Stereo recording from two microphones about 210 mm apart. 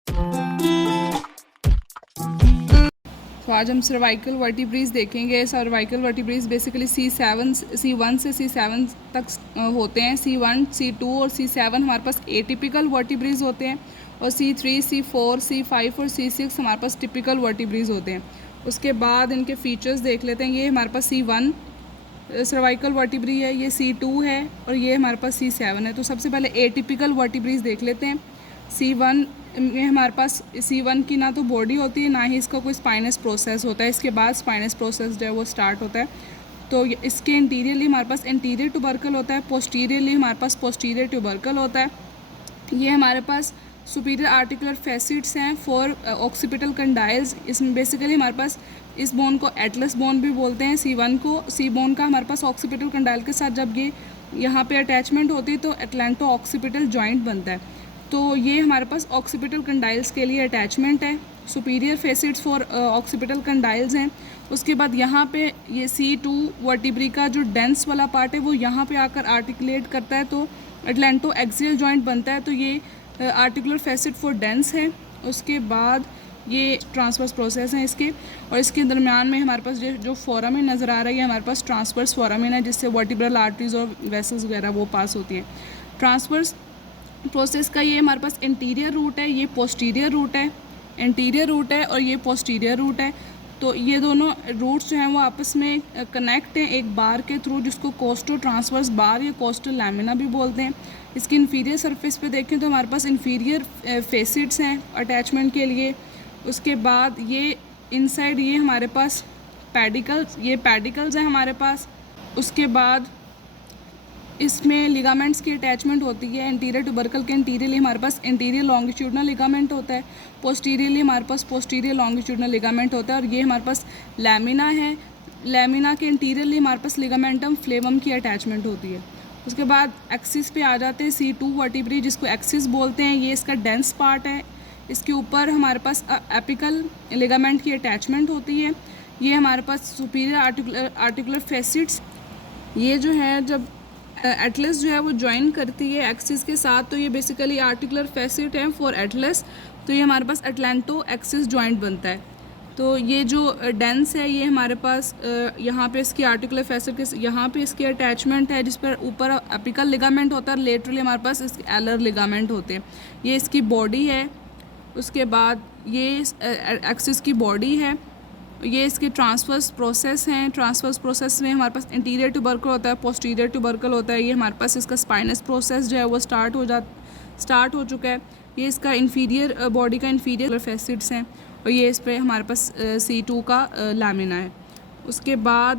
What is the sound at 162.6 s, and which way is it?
Speech, 65° left (ahead or behind).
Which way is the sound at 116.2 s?
55° left (ahead or behind).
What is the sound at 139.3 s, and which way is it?
Speech, 60° left (ahead or behind).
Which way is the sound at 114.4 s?
60° left (ahead or behind).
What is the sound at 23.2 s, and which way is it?
Speech, 55° left (ahead or behind).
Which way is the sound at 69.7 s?
55° left (ahead or behind).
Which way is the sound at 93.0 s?
65° left (ahead or behind).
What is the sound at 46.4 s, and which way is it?
Speech, 55° left (ahead or behind).